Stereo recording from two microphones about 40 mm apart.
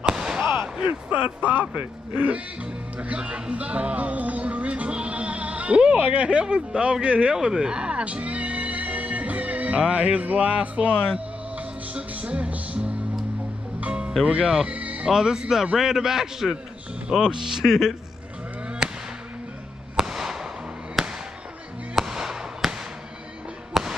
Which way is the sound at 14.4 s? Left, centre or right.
Centre.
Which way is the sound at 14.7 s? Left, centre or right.
Right.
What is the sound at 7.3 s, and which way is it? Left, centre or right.
Music, centre.